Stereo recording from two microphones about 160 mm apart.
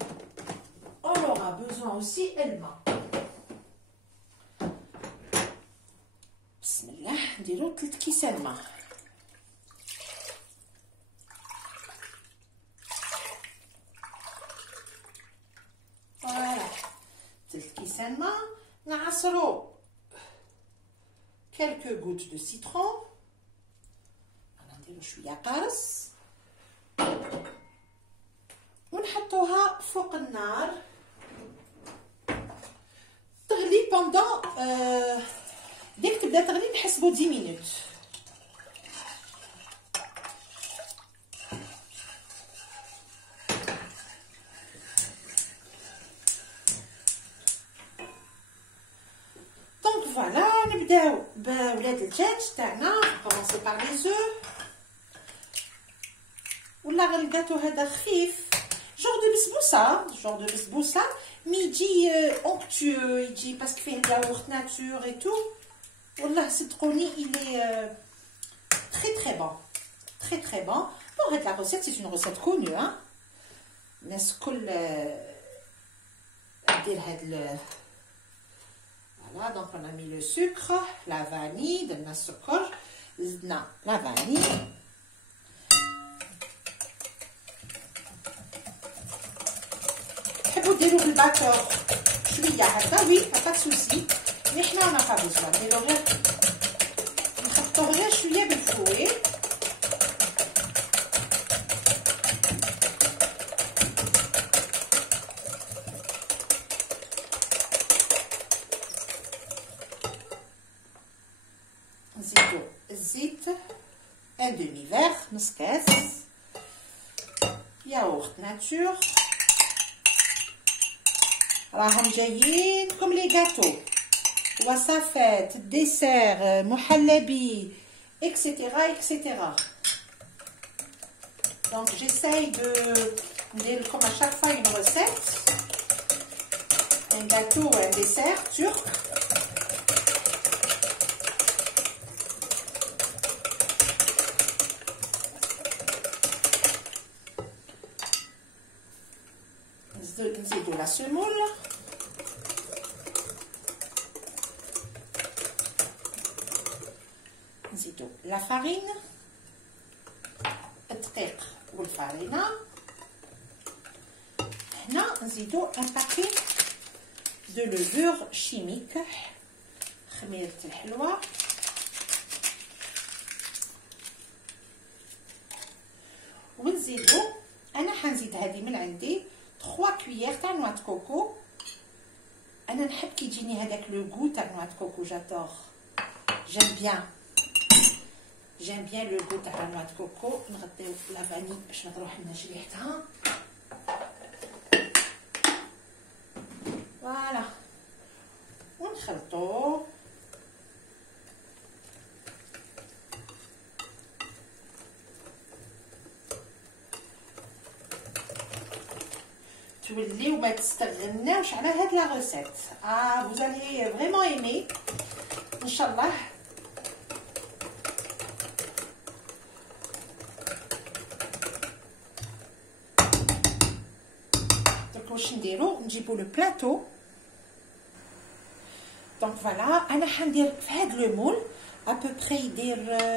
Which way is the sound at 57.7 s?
35° right (ahead or behind).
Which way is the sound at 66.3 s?
35° right (ahead or behind).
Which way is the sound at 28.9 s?
30° right (ahead or behind).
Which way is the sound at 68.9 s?
30° right (ahead or behind).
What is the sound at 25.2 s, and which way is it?
A woman's voice, 35° right (ahead or behind).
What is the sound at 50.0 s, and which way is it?
A woman's voice, 35° right (ahead or behind).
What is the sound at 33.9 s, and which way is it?
A woman's voice, 30° right (ahead or behind).